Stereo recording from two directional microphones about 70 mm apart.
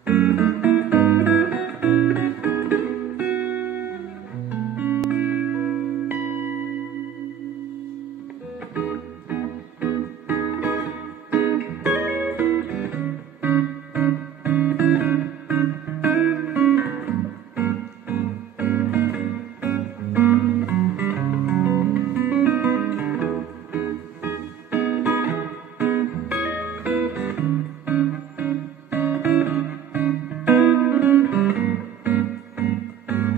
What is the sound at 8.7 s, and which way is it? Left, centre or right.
Music, centre.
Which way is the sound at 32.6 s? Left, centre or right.
Right.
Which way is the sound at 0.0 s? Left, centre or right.
Right.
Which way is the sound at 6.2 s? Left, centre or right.
Right.